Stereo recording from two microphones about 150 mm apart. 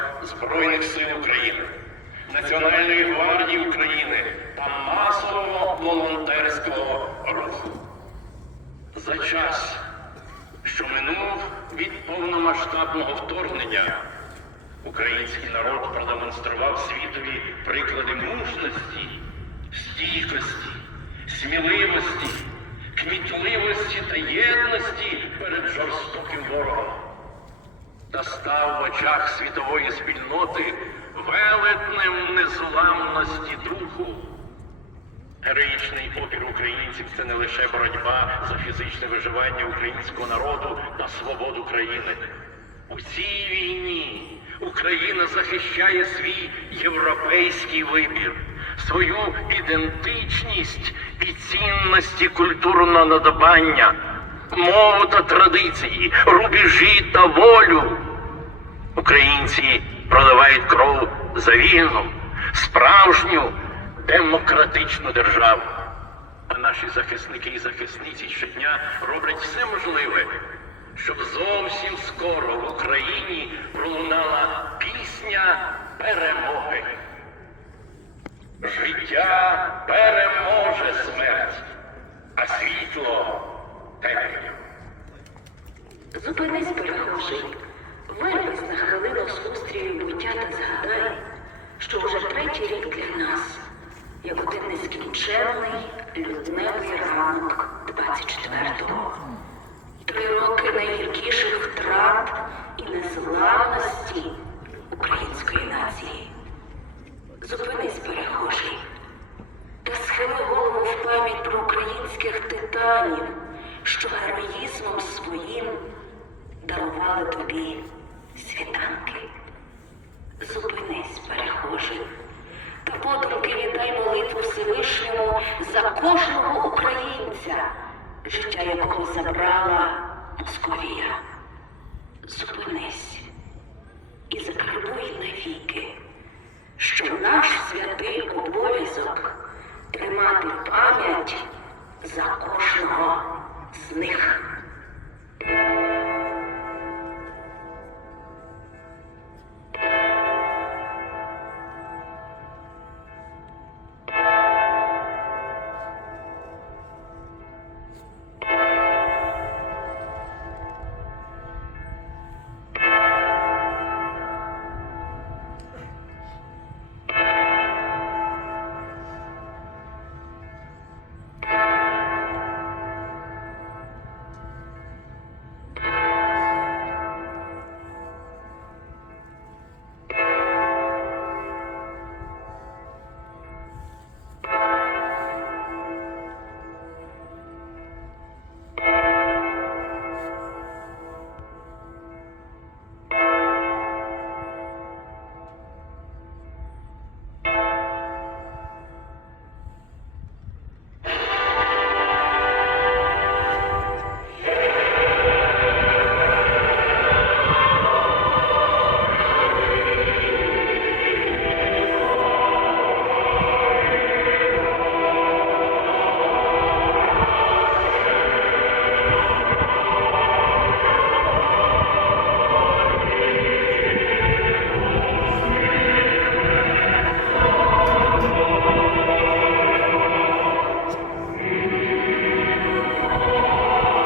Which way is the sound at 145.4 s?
75° right (ahead or behind).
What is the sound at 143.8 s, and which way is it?
Speech, 70° right (ahead or behind).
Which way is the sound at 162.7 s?
60° right (ahead or behind).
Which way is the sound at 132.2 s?
55° right (ahead or behind).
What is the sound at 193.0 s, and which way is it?
Church bell, 60° right (ahead or behind).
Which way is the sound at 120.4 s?
55° right (ahead or behind).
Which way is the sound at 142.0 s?
70° right (ahead or behind).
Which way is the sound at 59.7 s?
15° right (ahead or behind).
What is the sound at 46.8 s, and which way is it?
A man's voice, 50° right (ahead or behind).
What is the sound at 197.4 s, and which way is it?
Church bell, 55° right (ahead or behind).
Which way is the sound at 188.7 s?
55° right (ahead or behind).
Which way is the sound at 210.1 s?
60° right (ahead or behind).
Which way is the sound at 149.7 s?
60° right (ahead or behind).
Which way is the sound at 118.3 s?
55° right (ahead or behind).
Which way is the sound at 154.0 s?
55° right (ahead or behind).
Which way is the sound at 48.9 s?
30° right (ahead or behind).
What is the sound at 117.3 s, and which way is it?
Music, 55° right (ahead or behind).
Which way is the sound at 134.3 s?
55° right (ahead or behind).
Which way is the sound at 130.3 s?
55° right (ahead or behind).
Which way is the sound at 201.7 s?
60° right (ahead or behind).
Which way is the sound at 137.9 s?
70° right (ahead or behind).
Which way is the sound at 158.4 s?
55° right (ahead or behind).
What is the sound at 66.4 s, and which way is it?
Speech, 55° right (ahead or behind).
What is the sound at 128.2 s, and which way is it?
A man's voice, 55° right (ahead or behind).